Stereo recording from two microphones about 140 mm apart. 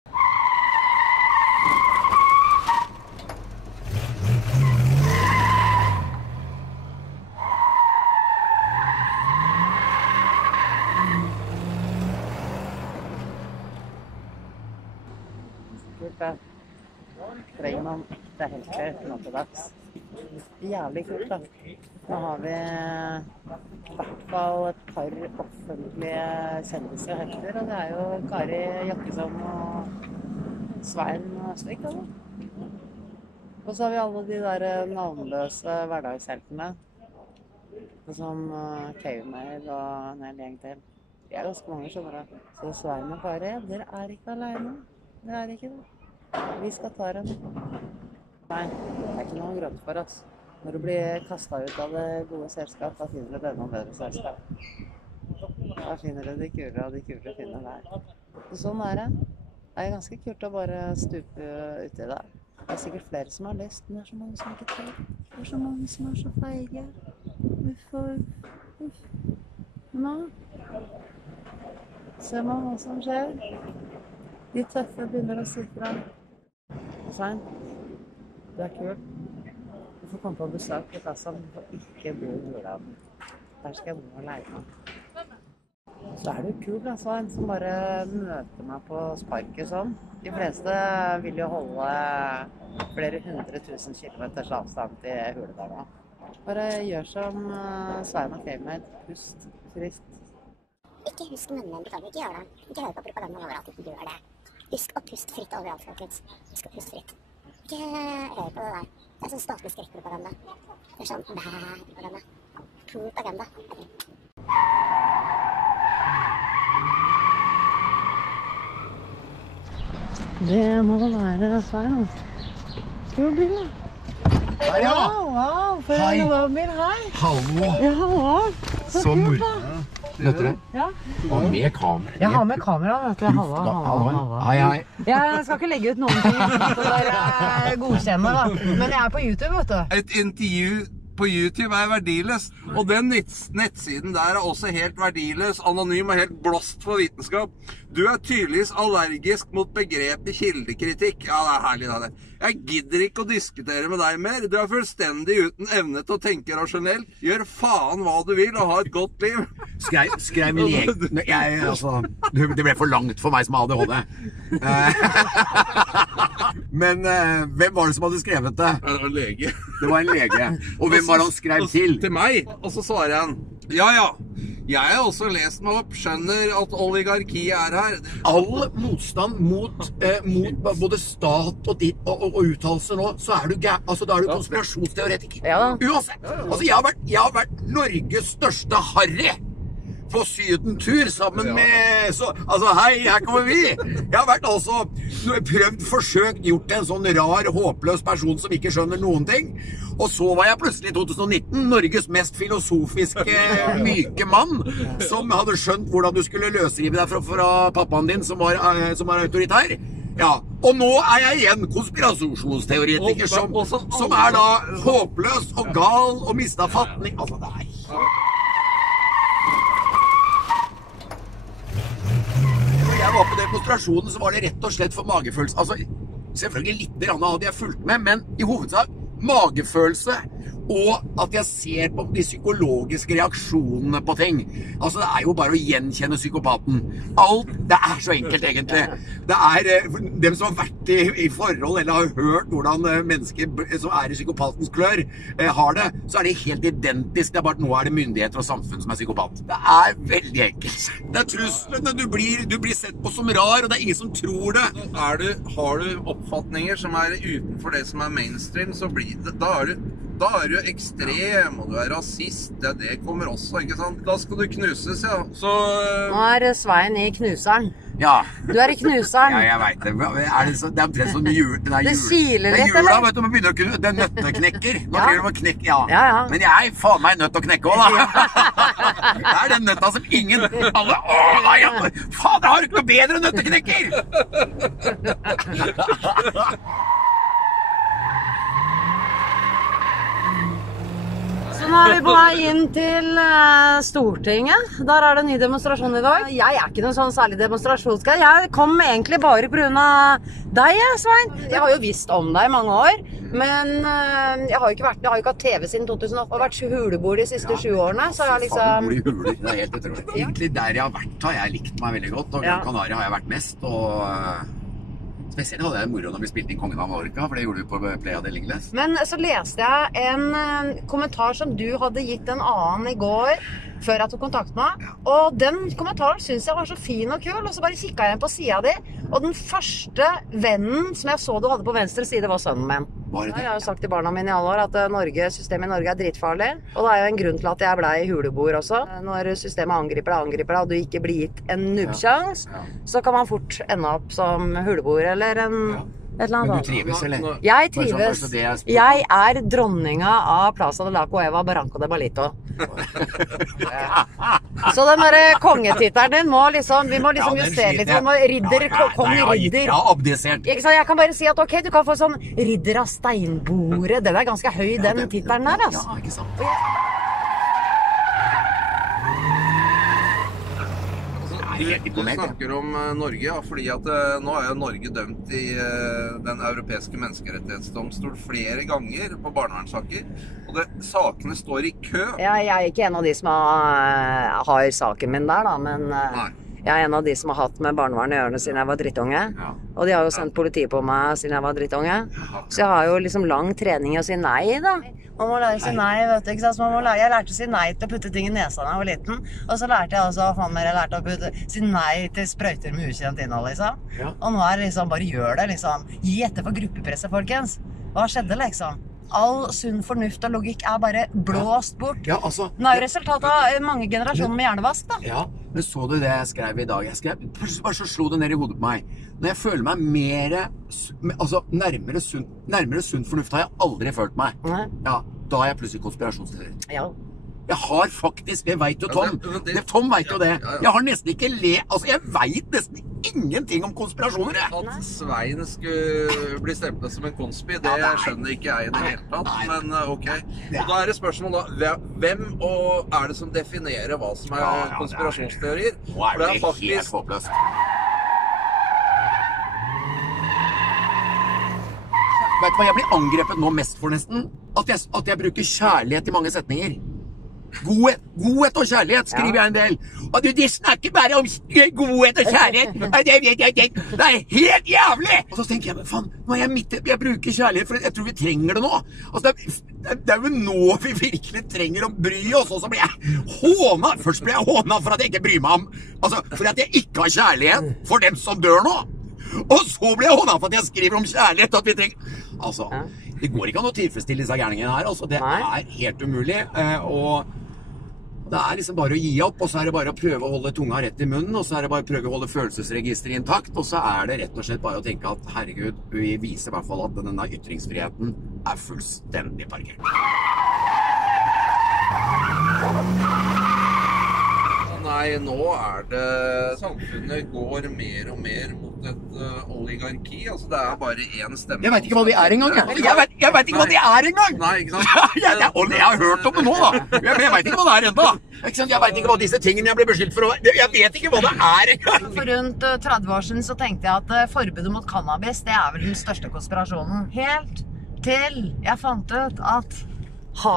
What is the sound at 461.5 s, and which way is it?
Speech, 15° right (ahead or behind).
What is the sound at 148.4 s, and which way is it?
Speech, 15° right (ahead or behind).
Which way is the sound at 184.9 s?
15° right (ahead or behind).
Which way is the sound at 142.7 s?
15° right (ahead or behind).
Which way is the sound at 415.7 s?
15° right (ahead or behind).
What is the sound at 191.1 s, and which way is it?
A man's voice, 15° right (ahead or behind).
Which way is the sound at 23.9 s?
15° right (ahead or behind).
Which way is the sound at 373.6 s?
15° right (ahead or behind).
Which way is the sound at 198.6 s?
25° right (ahead or behind).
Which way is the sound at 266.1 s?
20° right (ahead or behind).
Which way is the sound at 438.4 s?
15° right (ahead or behind).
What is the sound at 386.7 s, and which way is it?
Speech, 5° left (ahead or behind).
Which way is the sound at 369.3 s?
35° right (ahead or behind).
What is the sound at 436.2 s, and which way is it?
Speech, 5° left (ahead or behind).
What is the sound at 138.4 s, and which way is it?
Speech, centre (ahead or behind).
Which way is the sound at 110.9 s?
10° right (ahead or behind).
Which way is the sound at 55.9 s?
5° right (ahead or behind).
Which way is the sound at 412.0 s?
25° right (ahead or behind).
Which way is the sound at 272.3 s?
20° right (ahead or behind).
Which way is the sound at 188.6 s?
15° right (ahead or behind).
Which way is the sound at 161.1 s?
25° right (ahead or behind).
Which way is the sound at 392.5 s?
5° left (ahead or behind).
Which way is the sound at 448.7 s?
30° right (ahead or behind).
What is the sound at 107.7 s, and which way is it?
Speech, 10° right (ahead or behind).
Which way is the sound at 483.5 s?
20° right (ahead or behind).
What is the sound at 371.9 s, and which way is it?
Speech, 25° right (ahead or behind).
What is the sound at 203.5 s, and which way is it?
Speech, 10° right (ahead or behind).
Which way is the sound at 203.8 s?
25° right (ahead or behind).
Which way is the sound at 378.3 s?
20° right (ahead or behind).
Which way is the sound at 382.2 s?
15° left (ahead or behind).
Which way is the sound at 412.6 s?
Centre (ahead or behind).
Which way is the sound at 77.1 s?
15° right (ahead or behind).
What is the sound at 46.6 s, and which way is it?
Speech, 15° right (ahead or behind).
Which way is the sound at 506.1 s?
5° left (ahead or behind).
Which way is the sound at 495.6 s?
20° right (ahead or behind).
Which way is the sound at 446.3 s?
15° right (ahead or behind).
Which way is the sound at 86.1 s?
10° right (ahead or behind).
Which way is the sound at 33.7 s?
10° right (ahead or behind).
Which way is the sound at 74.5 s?
15° right (ahead or behind).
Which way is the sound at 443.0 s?
5° left (ahead or behind).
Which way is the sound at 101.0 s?
5° right (ahead or behind).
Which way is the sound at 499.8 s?
Centre (ahead or behind).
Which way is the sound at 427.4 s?
15° right (ahead or behind).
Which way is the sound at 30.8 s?
10° right (ahead or behind).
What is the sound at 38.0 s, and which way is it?
Speech, 10° right (ahead or behind).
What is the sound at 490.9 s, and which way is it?
Speech, 20° right (ahead or behind).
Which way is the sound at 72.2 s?
5° right (ahead or behind).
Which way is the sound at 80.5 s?
15° right (ahead or behind).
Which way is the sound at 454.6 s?
20° right (ahead or behind).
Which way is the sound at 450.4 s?
30° right (ahead or behind).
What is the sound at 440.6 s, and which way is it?
Speech, centre (ahead or behind).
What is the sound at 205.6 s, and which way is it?
A man's voice, 20° right (ahead or behind).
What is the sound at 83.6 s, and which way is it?
Speech, 10° right (ahead or behind).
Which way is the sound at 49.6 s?
15° right (ahead or behind).